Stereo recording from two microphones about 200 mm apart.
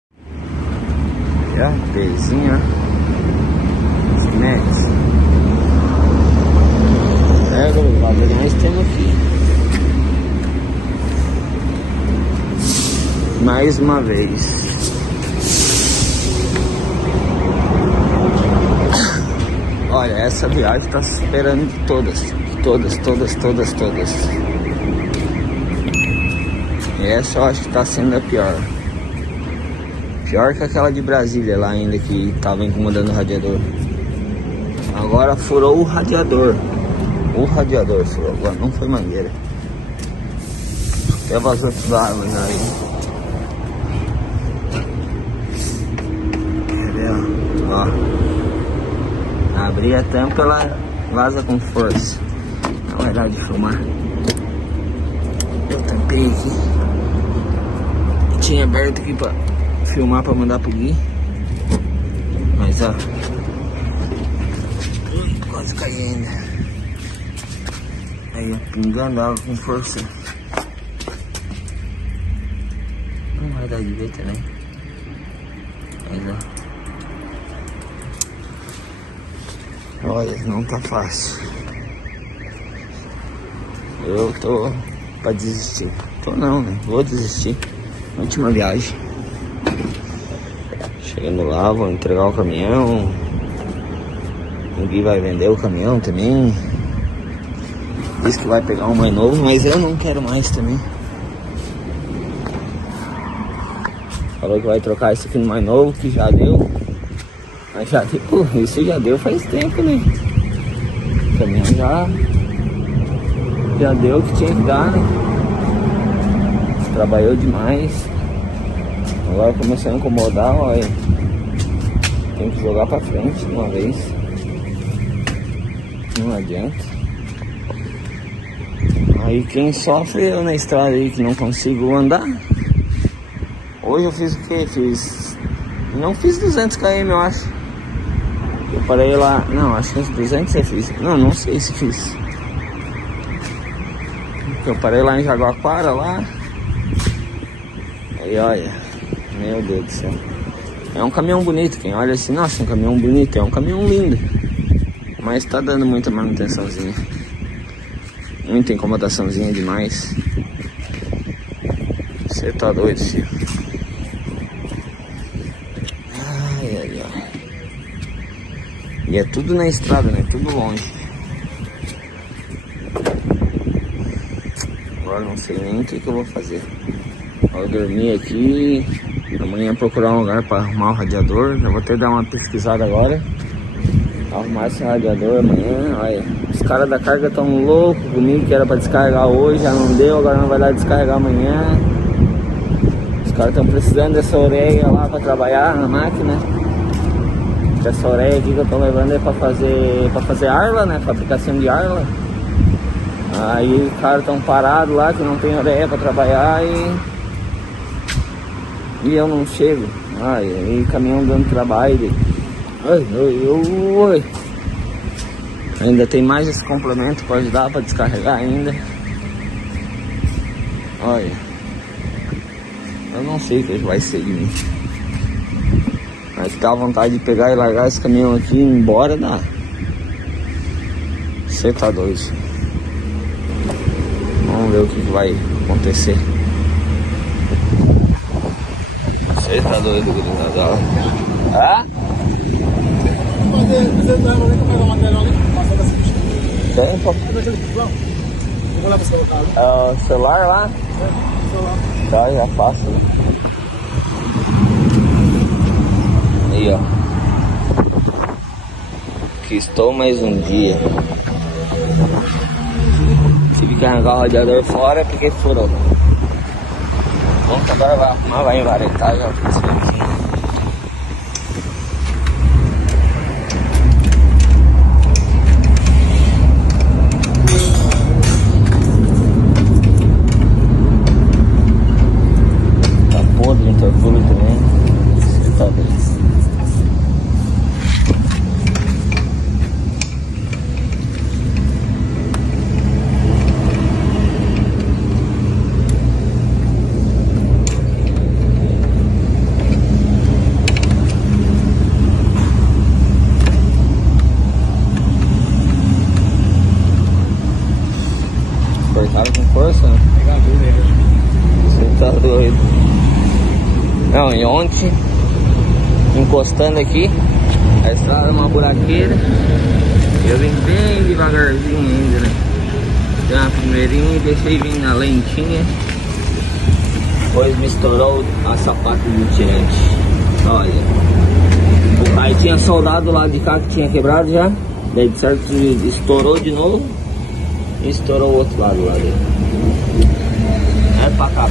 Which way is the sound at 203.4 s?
5° right (ahead or behind).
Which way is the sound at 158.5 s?
20° right (ahead or behind).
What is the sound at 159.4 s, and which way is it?
Speech, 15° right (ahead or behind).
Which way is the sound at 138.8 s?
30° right (ahead or behind).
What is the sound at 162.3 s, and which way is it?
Speech, 15° right (ahead or behind).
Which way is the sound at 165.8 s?
25° right (ahead or behind).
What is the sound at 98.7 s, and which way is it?
Speech, 15° right (ahead or behind).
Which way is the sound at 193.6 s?
Centre (ahead or behind).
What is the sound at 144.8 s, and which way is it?
Speech, 25° right (ahead or behind).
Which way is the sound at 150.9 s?
25° right (ahead or behind).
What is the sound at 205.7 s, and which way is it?
Speech, 5° right (ahead or behind).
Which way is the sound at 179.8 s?
25° right (ahead or behind).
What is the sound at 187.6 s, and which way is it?
Speech, centre (ahead or behind).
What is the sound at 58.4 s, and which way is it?
Speech, 25° right (ahead or behind).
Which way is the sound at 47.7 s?
10° right (ahead or behind).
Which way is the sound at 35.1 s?
20° right (ahead or behind).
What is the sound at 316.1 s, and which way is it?
Vehicle, 10° left (ahead or behind).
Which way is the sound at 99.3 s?
35° right (ahead or behind).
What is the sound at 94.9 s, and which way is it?
Speech, 10° right (ahead or behind).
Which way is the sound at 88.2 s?
25° right (ahead or behind).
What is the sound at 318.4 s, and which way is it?
Speech, 15° left (ahead or behind).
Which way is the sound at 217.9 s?
25° right (ahead or behind).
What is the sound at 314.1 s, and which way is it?
Vehicle, 10° left (ahead or behind).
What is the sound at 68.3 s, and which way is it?
Speech, 10° right (ahead or behind).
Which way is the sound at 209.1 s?
5° right (ahead or behind).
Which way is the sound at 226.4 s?
20° right (ahead or behind).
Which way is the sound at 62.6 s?
5° right (ahead or behind).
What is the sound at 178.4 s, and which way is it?
Speech, 25° right (ahead or behind).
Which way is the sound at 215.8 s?
25° right (ahead or behind).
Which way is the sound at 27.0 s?
20° right (ahead or behind).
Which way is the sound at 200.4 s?
5° right (ahead or behind).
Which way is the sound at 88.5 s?
10° right (ahead or behind).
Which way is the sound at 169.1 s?
20° right (ahead or behind).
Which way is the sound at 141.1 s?
25° right (ahead or behind).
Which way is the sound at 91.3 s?
Centre (ahead or behind).